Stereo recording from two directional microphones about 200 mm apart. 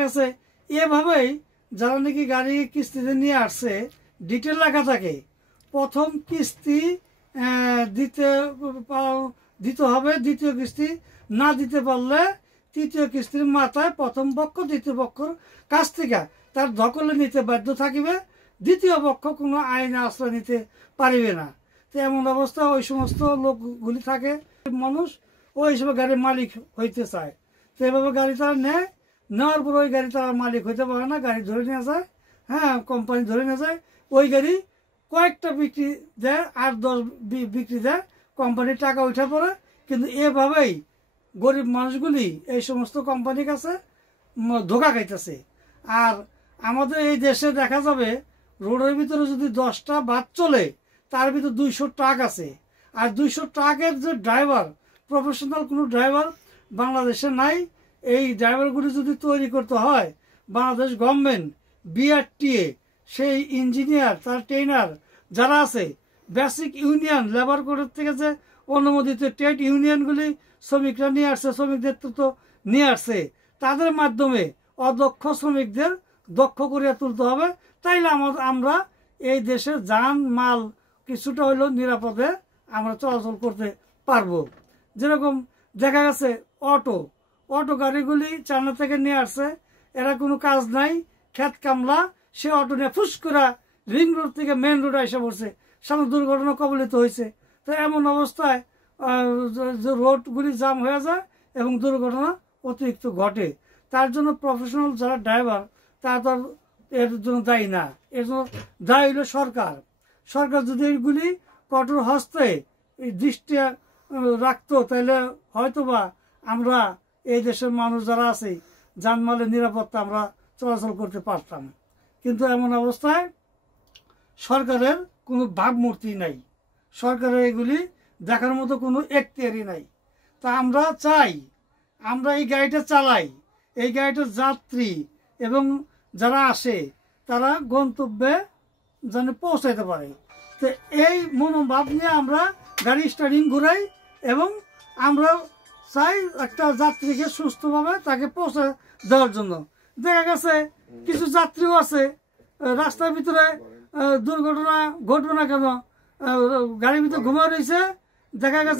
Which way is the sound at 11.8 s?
10° left (ahead or behind).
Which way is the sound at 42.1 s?
30° left (ahead or behind).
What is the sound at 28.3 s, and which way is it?
A man's voice, 10° left (ahead or behind).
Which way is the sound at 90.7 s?
10° left (ahead or behind).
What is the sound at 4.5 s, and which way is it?
Speech, 10° left (ahead or behind).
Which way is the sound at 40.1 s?
10° left (ahead or behind).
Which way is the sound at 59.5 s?
10° left (ahead or behind).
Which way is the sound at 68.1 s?
5° left (ahead or behind).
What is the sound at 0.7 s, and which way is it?
Speech, 10° left (ahead or behind).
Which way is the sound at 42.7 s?
10° left (ahead or behind).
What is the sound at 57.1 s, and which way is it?
Speech, 30° left (ahead or behind).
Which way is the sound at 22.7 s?
10° left (ahead or behind).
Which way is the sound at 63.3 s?
10° left (ahead or behind).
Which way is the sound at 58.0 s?
10° left (ahead or behind).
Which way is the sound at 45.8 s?
10° left (ahead or behind).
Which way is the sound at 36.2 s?
10° left (ahead or behind).